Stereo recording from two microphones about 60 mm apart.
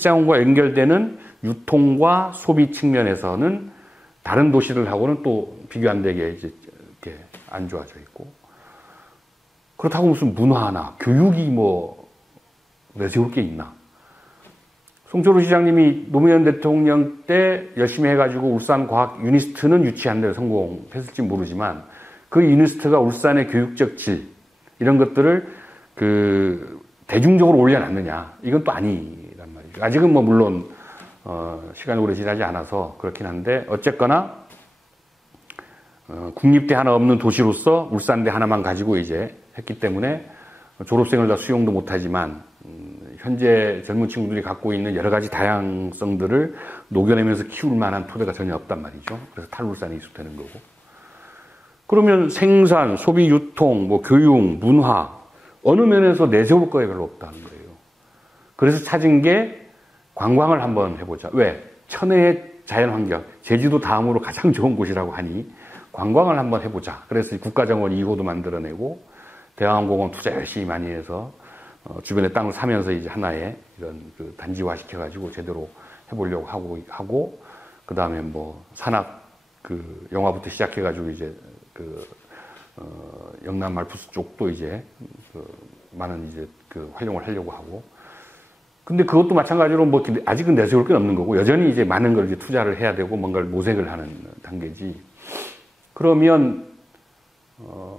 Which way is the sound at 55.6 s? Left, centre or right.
Centre.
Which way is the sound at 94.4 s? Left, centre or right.
Right.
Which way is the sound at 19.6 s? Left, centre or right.
Right.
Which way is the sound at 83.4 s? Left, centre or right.
Right.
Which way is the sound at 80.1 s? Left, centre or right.
Right.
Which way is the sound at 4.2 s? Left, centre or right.
Right.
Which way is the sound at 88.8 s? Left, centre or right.
Right.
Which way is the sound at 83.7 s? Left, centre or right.
Right.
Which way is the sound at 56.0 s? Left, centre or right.
Right.